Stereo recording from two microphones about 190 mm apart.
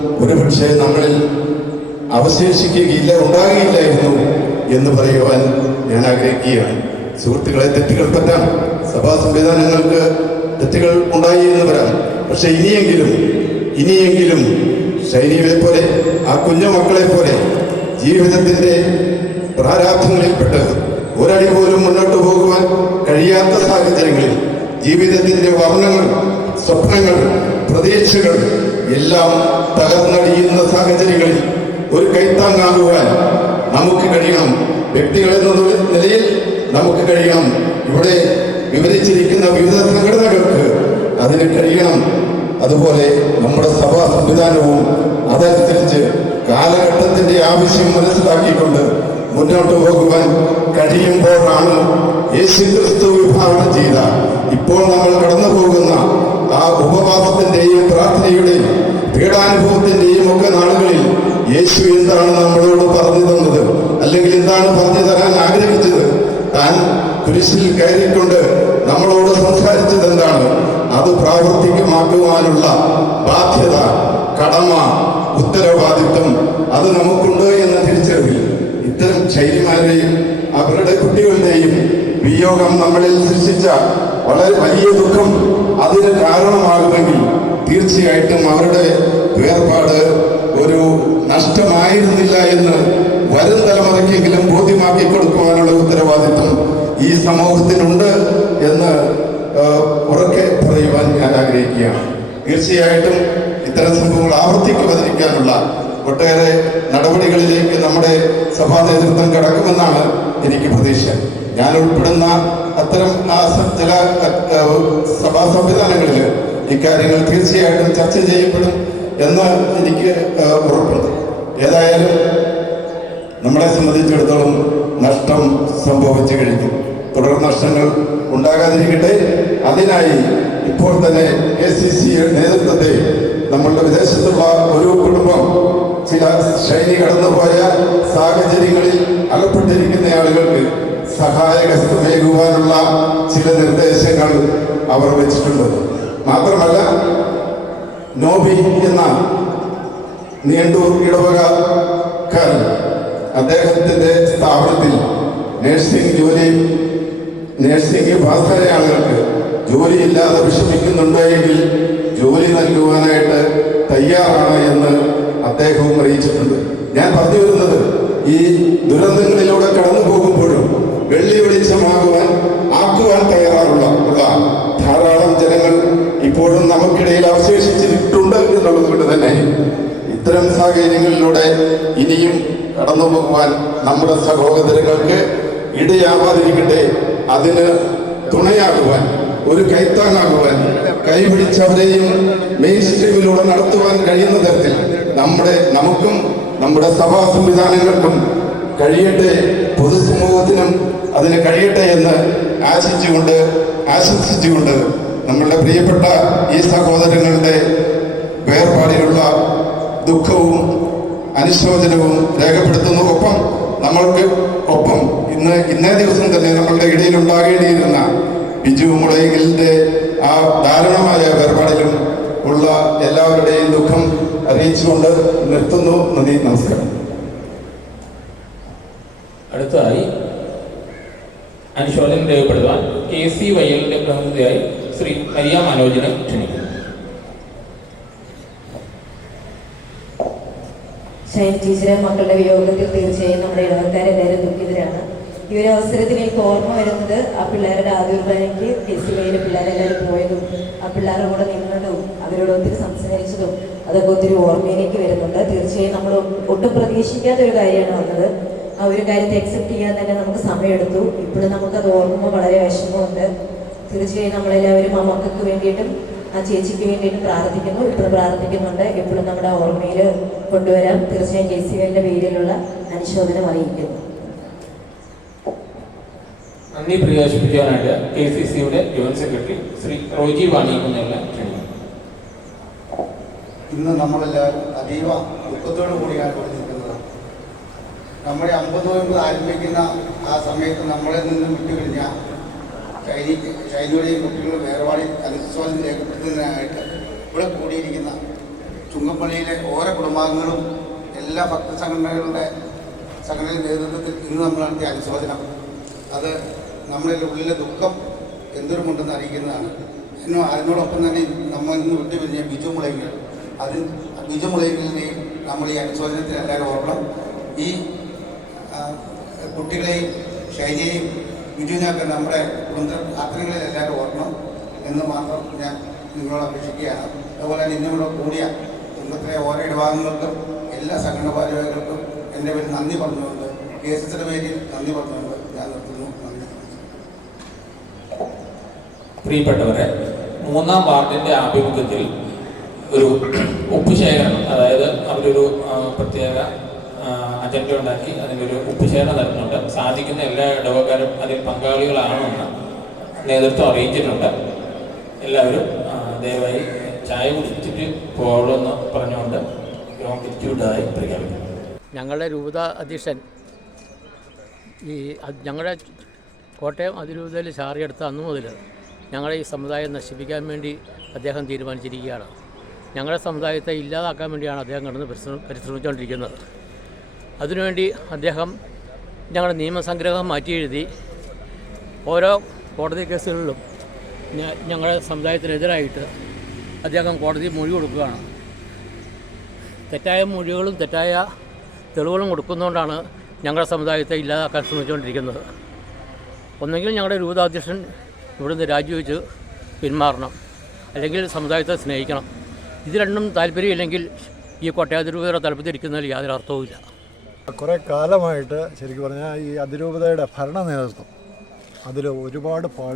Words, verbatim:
ഒരുപക്ഷെ നമ്മളിൽ അവശേഷിക്കുകയില്ല, ഉണ്ടാകുകയില്ലായിരുന്നു എന്ന് പറയുവാൻ ഞാൻ ആഗ്രഹിക്കുകയാണ്. സുഹൃത്തുക്കളെ, തെറ്റുകൾ പറ്റാം, സഭാ സംവിധാനങ്ങൾക്ക് തെറ്റുകൾ ഉണ്ടായി എന്ന് വരാം. പക്ഷെ ഇനിയെങ്കിലും ഇനിയെങ്കിലും ശൈലികളെ പോലെ, ആ കുഞ്ഞുമക്കളെ പോലെ ജീവിതത്തിൻ്റെ പ്രാരാബ്ധങ്ങളിൽപ്പെട്ട് ഒരടി പോലും മുന്നോട്ട് പോകുവാൻ കഴിയാത്ത സാഹചര്യങ്ങളിൽ ജീവിതത്തിൻ്റെ വർണ്ണങ്ങൾ, സ്വപ്നങ്ങൾ, പ്രതീക്ഷകൾ എല്ലാം തകർന്നടിയുന്ന സാഹചര്യങ്ങളിൽ ഒരു കൈത്താങ്ങാകുവാൻ നമുക്ക് കഴിയണം. വ്യക്തികളെന്ന നിലയിൽ നമുക്ക് കഴിയണം. ഇവിടെ വിവരിച്ചിരിക്കുന്ന വിവിധ സംഘടനകൾക്ക് അതിന് കഴിയണം. അതുപോലെ നമ്മുടെ സഭാ സംവിധാനവും അതനുസരിച്ച് കാലഘട്ടത്തിൻ്റെ ആവശ്യം മനസ്സിലാക്കിക്കൊണ്ട് മുന്നോട്ട് പോകുവാൻ കഴിയുമ്പോഴാണ് യേശുക്രിസ്തു വിഭാവനം ചെയ്ത ഇപ്പോൾ നമ്മൾ കടന്നു പോകുന്ന ആ ഉപവാസത്തിന്റെയും പ്രാർത്ഥനയുടെയും പീഡാനുഭവത്തിന്റെയും ഒക്കെ നാളുകളിൽ യേശു എന്താണ് നമ്മളോട് പറഞ്ഞു തന്നത്, അല്ലെങ്കിൽ എന്താണ് പറഞ്ഞു തരാൻ ആഗ്രഹിച്ചത്, താൻ കുരിശിൽ കയറിക്കൊണ്ട് നമ്മളോട് സംസാരിച്ചത് എന്താണ്, അത് പ്രാവർത്തികമാക്കുവാനുള്ള ബാധ്യത, കടമ, ഉത്തരവാദിത്വം അത് നമുക്കുണ്ട് എന്ന തിരിച്ചറിവിൽ ഇത്തരം ശൈലിമാരുടെയും അവരുടെ കുട്ടികളുടെയും വിയോഗം നമ്മളിൽ സൃഷ്ടിച്ച വളരെ വലിയ ദുഃഖം അതിന് കാരണമാകുമെങ്കിൽ തീർച്ചയായിട്ടും അവരുടെ വേർപാട് ഒരു നഷ്ടമായിരുന്നില്ല എന്ന് വരും തലമുറയ്ക്കെങ്കിലും ബോധ്യമാക്കി കൊടുക്കുവാനുള്ള ഉത്തരവാദിത്വം ഈ സമൂഹത്തിനുണ്ട് എന്ന് ഉറക്കെ പറയുവാൻ ഞാൻ ആഗ്രഹിക്കുകയാണ്. തീർച്ചയായിട്ടും ഇത്തരം സംഭവങ്ങൾ ആവർത്തിക്കാതിരിക്കാനുള്ള ഒട്ടേറെ നടപടികളിലേക്ക് നമ്മുടെ സഭാ നേതൃത്വം കടക്കുമെന്നാണ് എനിക്ക് പ്രതീക്ഷ. ഞാൻ ഉൾപ്പെടുന്ന അത്തരം ചില സഭാ സംവിധാനങ്ങളിൽ ഇക്കാര്യങ്ങൾ തീർച്ചയായിട്ടും ചർച്ച ചെയ്യപ്പെടും എന്ന് എനിക്ക് ഉറപ്പുണ്ട്. ഏതായാലും നമ്മളെ സംബന്ധിച്ചിടത്തോളം നഷ്ടം സംഭവിച്ചു കഴിഞ്ഞു. തുടർ നഷ്ടങ്ങൾ ഉണ്ടാകാതിരിക്കട്ടെ. അതിനായി ഇപ്പോൾ തന്നെ എ സി സി നേതൃത്വത്തെ നമ്മളുടെ വിദേശത്തുള്ള ഒരു കുടുംബം ചില ശൈലി കടന്നുപോയ സാഹചര്യങ്ങളിൽ അകപ്പെട്ടിരിക്കുന്ന ആളുകൾക്ക് സഹായകസ്തമേകുവാനുള്ള ചില നിർദ്ദേശങ്ങൾ അവർ വെച്ചിട്ടുണ്ട്. മാത്രമല്ല, നോബി എന്ന നീണ്ടൂർ ഇടവകക്കാരൻ അദ്ദേഹത്തിൻ്റെ സ്ഥാപനത്തിൽ നഴ്സിംഗ് ജോലി നഴ്സിംഗ് പാസ്സായ ആളുകൾക്ക് ജോലിയില്ലാതെ വിഷമിക്കുന്നുണ്ടെങ്കിൽ ജോലി നൽകുവാനായിട്ട് തയ്യാറാണ് എന്ന് അദ്ദേഹവും അറിയിച്ചിട്ടുണ്ട്. ഞാൻ പറഞ്ഞു വരുന്നത്, ഈ ദുരന്തങ്ങളിലൂടെ കടന്നു പോകുമ്പോഴും വെള്ളി വെളിച്ചമാകുവാൻ ആക്കുവാൻ തയ്യാറുള്ള ധാരാളം ജനങ്ങൾ ഇപ്പോഴും നമുക്കിടയിൽ അവശേഷിച്ചിട്ടുണ്ട് എന്നുള്ളത് കൊണ്ട് തന്നെ ഇത്തരം സാഹചര്യങ്ങളിലൂടെ ഇനിയും കടന്നു പോകുവാൻ നമ്മുടെ സഹോദരങ്ങൾക്ക് ഇടയാവാതിരിക്കട്ടെ. അതിന് തുണയാകുവാൻ, ഒരു കൈത്താങ്ങാകുവാൻ, കൈപിടിച്ചവരെയും മെയിൻ സ്ട്രീമിലൂടെ നടത്തുവാൻ കഴിയുന്ന തരത്തിൽ നമ്മുടെ നമുക്കും നമ്മുടെ സഭാ സംവിധാനങ്ങൾക്കും കഴിയട്ടെ, പൊതുസമൂഹത്തിനും അതിന് കഴിയട്ടെ എന്ന് ആശിച്ചുകൊണ്ട് ആശംസിച്ചുകൊണ്ട് നമ്മളുടെ പ്രിയപ്പെട്ട ഈ സഹോദരങ്ങളുടെ വേർപാടിലുള്ള ദുഃഖവും അനുശോചനവും രേഖപ്പെടുത്തുന്നു. ഒപ്പം നമ്മൾക്ക് ഒപ്പം ഇന്ന് ഇന്നേ ദിവസം തന്നെ നമ്മളുടെ ഇടയിൽ ഉണ്ടാകേണ്ടിയിരുന്ന ബിജു മുളയിലിൻ്റെ ആ ദാരുണമായ വേർപാടിലും ഉള്ള എല്ലാവരുടെയും ദുഃഖം അറിയിച്ചുകൊണ്ട് നിർത്തുന്നു. നന്ദി, നമസ്കാരം. അടുത്തതായി അനുശോചനം രേഖപ്പെടുത്താൻ കെ സി വൈ എല്ലിന്റെ പ്രതിനിധിയായി ശ്രീ മരിയ മനോജിനെ ക്ഷണിക്കുന്നു. ഷൈൻ ടീച്ചറെ മക്കളുടെ വിയോഗത്തിൽ തീർച്ചയായും നമ്മുടെ ഇടവക്കാരെല്ലാവരും ദുഃഖിതരാണ്. ഈ ഒരു അവസരത്തിൽ എനിക്ക് ഓർമ്മ വരുന്നത് ആ പിള്ളേരുടെ ആദ്യകുർബാനയ്ക്ക് കെ സി വൈയിലെ പിള്ളേരെല്ലാവരും പോയതും ആ പിള്ളേരുടെ കൂടെ നിന്നതും അവരോട് ഒത്തിരി സംസാരിച്ചതും അതൊക്കെ ഒത്തിരി ഓർമ്മയിലേക്ക് വരുന്നുണ്ട്. തീർച്ചയായും നമ്മൾ ഒട്ടും പ്രതീക്ഷിക്കാത്ത ഒരു കാര്യമാണ് വന്നത്. ആ ഒരു കാര്യത്തെ അക്സെപ്റ്റ് ചെയ്യാൻ തന്നെ നമുക്ക് സമയമെടുത്തു. ഇപ്പോഴും നമുക്കത് ഓർക്കുമ്പോൾ വളരെ വിഷമമുണ്ട്. തീർച്ചയായും നമ്മളെല്ലാവരും ആ മക്കൾക്ക് വേണ്ടിയിട്ടും ആ ചേച്ചിക്ക് വേണ്ടിയിട്ടും പ്രാർത്ഥിക്കുന്നു, ഇപ്പോഴും പ്രാർത്ഥിക്കുന്നുണ്ട്. എപ്പോഴും നമ്മുടെ ഓർമ്മയിൽ കൊണ്ടുവരാം. തീർച്ചയായും കെ സി വൈൻ്റെ പേരിലുള്ള അനുശോചനം അറിയിക്കുന്നു. നന്ദി പ്രകാശിപ്പിക്കാനായിട്ട് കെ സി സിയുടെ ജോയിന്റ് സെക്രട്ടറി ശ്രീ റോജി വാണിക്കുന്നെല്ലാം ഇന്ന് നമ്മളെല്ലാവരും അതീവ ദുഃഖത്തോടു കൂടിയാണ് ഇവിടെ നിൽക്കുന്നത്. നമ്മുടെ അമ്പത് നോയമ്പ് ആരംഭിക്കുന്ന ആ സമയത്ത് നമ്മളെ നിന്നും വിട്ടുകഴിഞ്ഞ ചൈനീ ചൈനയുടെയും കുട്ടികളും വേർപാടി അനുശോചനം രേഖപ്പെടുത്തുന്നതിനായിട്ട് ഇവിടെ കൂടിയിരിക്കുന്ന ചുങ്കപ്പള്ളിയിലെ ഓരോ കുടുംബാംഗങ്ങളും എല്ലാ ഭക്ത സംഘടനകളുടെ സംഘടനയുടെ നേതൃത്വത്തിൽ ഇന്ന് നമ്മൾ നടത്തിയ അനുശോചനം അത് നമ്മളുടെ ഉള്ളിലെ ദുഃഖം എന്തൊരുമുണ്ടെന്ന് അറിയിക്കുന്നതാണ്. എന്നോ അതിനോടൊപ്പം തന്നെ നമ്മൾ ഇന്ന് വിട്ടുപിരിഞ്ഞ ബിജു മുളയിൽ അതിൽ ബിജു മുളയിലിനെയും നമ്മൾ ഈ അനുശോചനത്തിൽ എല്ലാവരും ഓർക്കണം. ഈ കുട്ടികളെയും ഷൈനയെയും ബിജുവിനെയൊക്കെ നമ്മുടെ കുടുംബ പ്രാർത്ഥനകളിൽ എല്ലാവരും ഓർക്കണം എന്ന് മാത്രം ഞാൻ നിങ്ങളോട് അപേക്ഷിക്കുകയാണ്. അതുപോലെ തന്നെ ഇന്നിവിടെ കൂടിയ കുടുംബത്തിലെ ഓരോ ഇടഭാഗങ്ങൾക്കും എല്ലാ സംഘടന ഭാരവാഹികൾക്കും എൻ്റെ പേരിൽ നന്ദി പറഞ്ഞുകൊണ്ട് കെ എസ് എസിൻ്റെ പേരിൽ നന്ദി പറഞ്ഞുകൊണ്ട് ഞാൻ നിർത്തുന്നു. നന്ദി. പ്രിയപ്പെട്ടവരെ, മൂന്നാം വാർഡിൻ്റെ ആഭിമുഖ്യത്തിൽ ഒരു ഒപ്പുശേഖരണം, അതായത് അവരൊരു പ്രത്യേക അജണ്ട ഉണ്ടാക്കി അതിനൊരു ഒപ്പുശേഖരണം നടത്തുന്നുണ്ട്. സാധിക്കുന്ന എല്ലാ ഇടവക്കാരും അതിൽ പങ്കാളികളാണെന്ന് നേതൃത്വം അറിയിച്ചിട്ടുണ്ട്. എല്ലാവരും ദയവായി ചായ കുടിച്ചിട്ട് പോകണമെന്ന് പറഞ്ഞുകൊണ്ട് യോഗം പിരിച്ചുവിട്ടതായി പ്രഖ്യാപിക്കുന്നു. ഞങ്ങളുടെ രൂപത അധ്യക്ഷൻ ഈ ഞങ്ങളുടെ കോട്ടയം അതിരൂപതയിൽ ചാറിയെടുത്ത അന്നു മുതൽ ഞങ്ങളുടെ ഈ സമുദായം നശിപ്പിക്കാൻ വേണ്ടി അദ്ദേഹം തീരുമാനിച്ചിരിക്കുകയാണ്. ഞങ്ങളുടെ സമുദായത്തെ ഇല്ലാതാക്കാൻ വേണ്ടിയാണ് അദ്ദേഹം കിടന്ന് പരിശ്രമ പരിശ്രമിച്ചുകൊണ്ടിരിക്കുന്നത്. അതിനുവേണ്ടി അദ്ദേഹം ഞങ്ങളുടെ നിയമസംഗ്രഹം മാറ്റി എഴുതി ഓരോ കോടതി കേസുകളിലും ഞങ്ങളുടെ സമുദായത്തിനെതിരായിട്ട് അദ്ദേഹം കോടതി മൊഴി കൊടുക്കുകയാണ്. തെറ്റായ മൊഴികളും തെറ്റായ തെളിവുകളും കൊടുക്കുന്നതുകൊണ്ടാണ് ഞങ്ങളുടെ സമുദായത്തെ ഇല്ലാതാക്കാൻ ശ്രമിച്ചുകൊണ്ടിരിക്കുന്നത്. ഒന്നെങ്കിൽ ഞങ്ങളുടെ രൂപതാധ്യക്ഷൻ ഇവിടുന്ന് രാജിവെച്ച് പിന്മാറണം, അല്ലെങ്കിൽ സമുദായത്തെ സ്നേഹിക്കണം. ഇത് രണ്ടും താല്പര്യമില്ലെങ്കിൽ ഈ കോട്ടയാതിരൂപതയുടെ തലപ്പത്തിരിക്കുന്നതിൽ യാതൊരു അർത്ഥവുമില്ല. കുറേ കാലമായിട്ട് ശരിക്കും പറഞ്ഞാൽ ഈ അതിരൂപതയുടെ ഭരണ നേതൃത്വം അതിൽ ഒരുപാട്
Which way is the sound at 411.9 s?
Centre (ahead or behind).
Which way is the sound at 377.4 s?
5° left (ahead or behind).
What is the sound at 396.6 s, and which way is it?
A man's voice, 10° left (ahead or behind).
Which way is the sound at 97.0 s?
10° right (ahead or behind).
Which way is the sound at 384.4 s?
35° right (ahead or behind).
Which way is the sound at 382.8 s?
10° right (ahead or behind).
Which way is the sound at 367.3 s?
Centre (ahead or behind).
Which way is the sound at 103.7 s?
40° left (ahead or behind).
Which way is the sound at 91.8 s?
65° right (ahead or behind).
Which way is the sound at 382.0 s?
Centre (ahead or behind).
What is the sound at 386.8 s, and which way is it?
Speech, 60° right (ahead or behind).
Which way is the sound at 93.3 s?
65° right (ahead or behind).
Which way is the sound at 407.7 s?
Centre (ahead or behind).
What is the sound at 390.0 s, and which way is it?
A man's voice, 40° right (ahead or behind).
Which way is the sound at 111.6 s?
35° left (ahead or behind).